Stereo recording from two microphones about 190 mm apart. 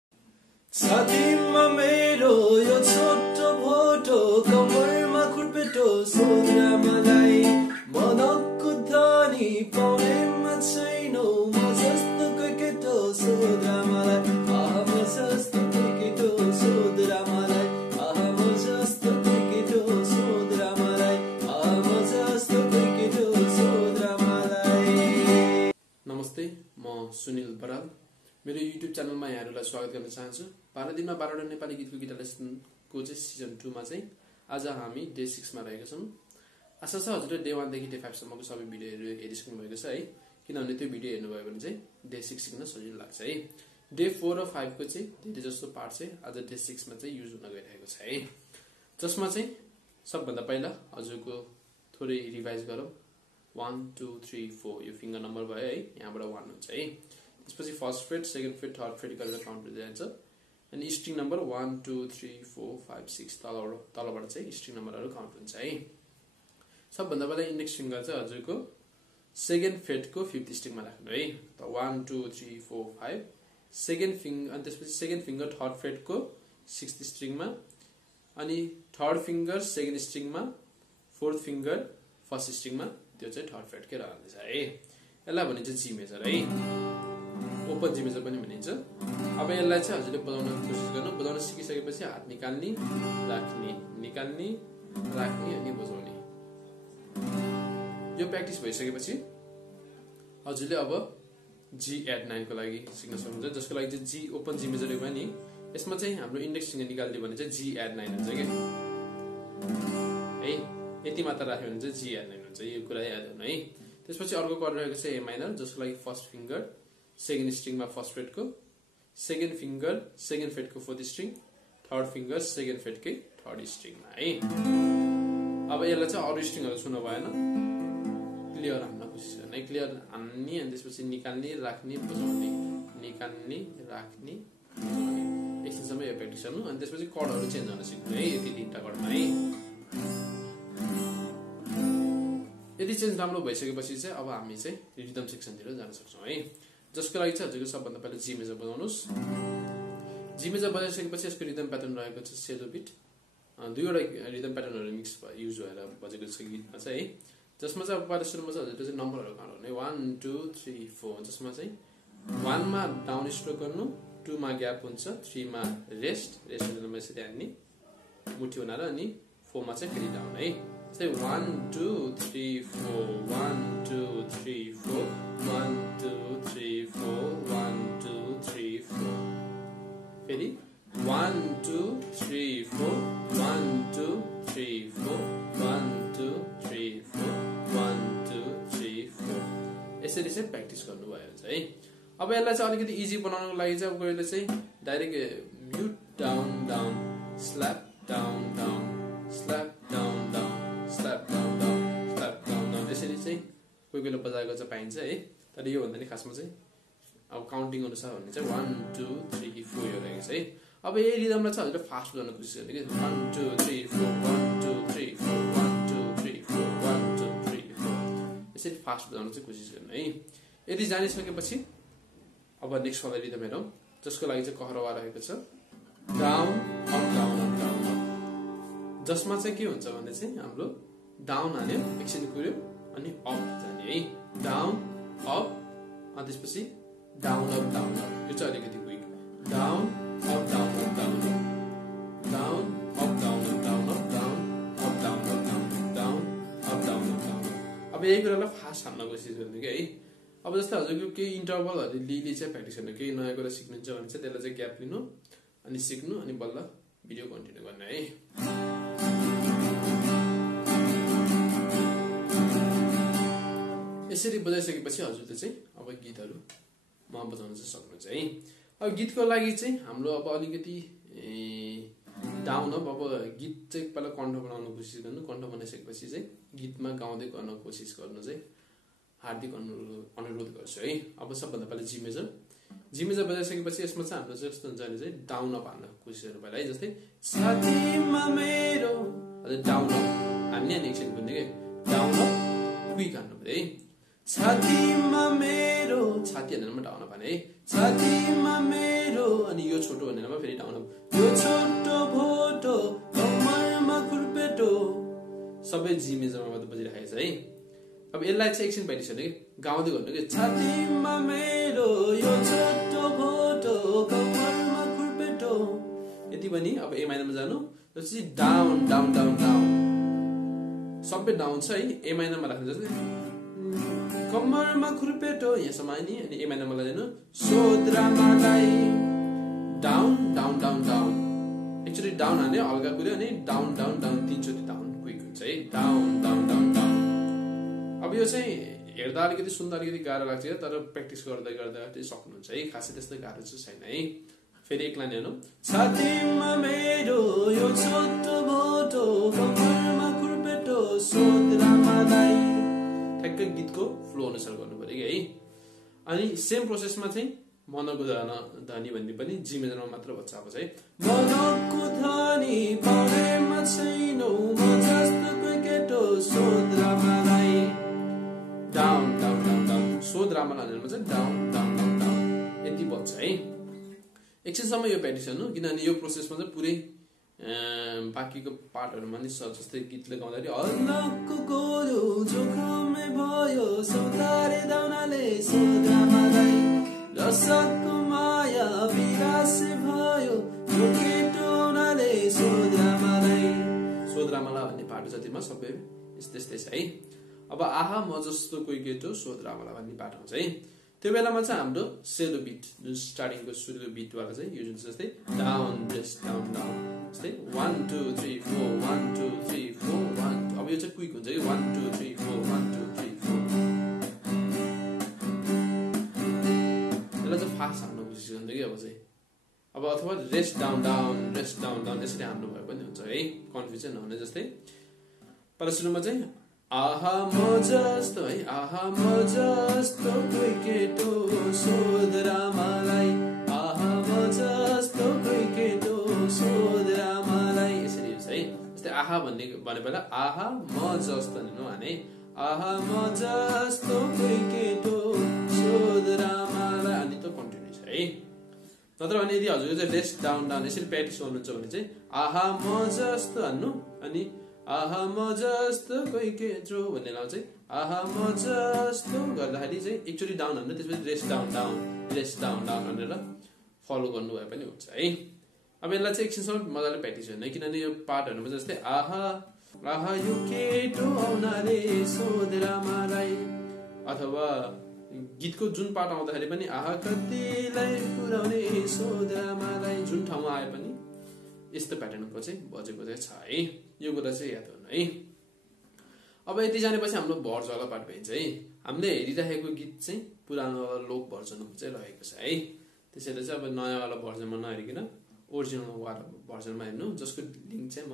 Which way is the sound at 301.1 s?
20° left (ahead or behind).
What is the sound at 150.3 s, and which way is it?
Speech, 5° left (ahead or behind).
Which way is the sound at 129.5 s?
Centre (ahead or behind).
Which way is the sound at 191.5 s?
Centre (ahead or behind).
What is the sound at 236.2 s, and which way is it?
Speech, centre (ahead or behind).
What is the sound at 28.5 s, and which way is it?
Speech, 5° left (ahead or behind).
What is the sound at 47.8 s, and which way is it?
Speech, 5° left (ahead or behind).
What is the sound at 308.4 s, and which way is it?
Music, 5° left (ahead or behind).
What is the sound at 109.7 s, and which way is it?
Guitar, 15° left (ahead or behind).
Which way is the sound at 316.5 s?
Centre (ahead or behind).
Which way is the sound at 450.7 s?
Centre (ahead or behind).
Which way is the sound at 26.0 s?
5° left (ahead or behind).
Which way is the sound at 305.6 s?
Centre (ahead or behind).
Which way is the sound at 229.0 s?
Centre (ahead or behind).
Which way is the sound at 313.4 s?
Centre (ahead or behind).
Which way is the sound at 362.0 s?
Centre (ahead or behind).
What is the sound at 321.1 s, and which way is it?
Music, centre (ahead or behind).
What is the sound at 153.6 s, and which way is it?
Speech, 5° left (ahead or behind).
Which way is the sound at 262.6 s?
10° left (ahead or behind).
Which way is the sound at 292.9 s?
Centre (ahead or behind).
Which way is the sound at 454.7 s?
Centre (ahead or behind).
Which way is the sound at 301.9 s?
Centre (ahead or behind).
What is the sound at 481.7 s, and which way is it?
A man's voice, 5° left (ahead or behind).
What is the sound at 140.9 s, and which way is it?
Music, 15° left (ahead or behind).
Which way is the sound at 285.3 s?
Centre (ahead or behind).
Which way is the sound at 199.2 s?
Centre (ahead or behind).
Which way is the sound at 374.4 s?
Centre (ahead or behind).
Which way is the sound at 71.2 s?
Centre (ahead or behind).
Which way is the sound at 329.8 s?
5° left (ahead or behind).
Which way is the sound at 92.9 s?
15° left (ahead or behind).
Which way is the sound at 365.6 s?
Centre (ahead or behind).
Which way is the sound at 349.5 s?
15° left (ahead or behind).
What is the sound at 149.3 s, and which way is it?
Music, 15° left (ahead or behind).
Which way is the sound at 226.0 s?
5° left (ahead or behind).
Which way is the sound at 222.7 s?
Centre (ahead or behind).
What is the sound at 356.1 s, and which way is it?
A man's voice, centre (ahead or behind).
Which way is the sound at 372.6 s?
10° left (ahead or behind).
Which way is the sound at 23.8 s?
5° left (ahead or behind).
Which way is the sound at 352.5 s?
15° left (ahead or behind).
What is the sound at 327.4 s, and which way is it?
Music, centre (ahead or behind).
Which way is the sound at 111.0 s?
Centre (ahead or behind).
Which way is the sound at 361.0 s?
15° left (ahead or behind).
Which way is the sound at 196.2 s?
5° left (ahead or behind).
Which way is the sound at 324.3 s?
Centre (ahead or behind).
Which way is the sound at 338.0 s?
Centre (ahead or behind).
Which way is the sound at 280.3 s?
Centre (ahead or behind).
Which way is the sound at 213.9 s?
15° left (ahead or behind).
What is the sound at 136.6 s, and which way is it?
Speech, centre (ahead or behind).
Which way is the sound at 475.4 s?
5° left (ahead or behind).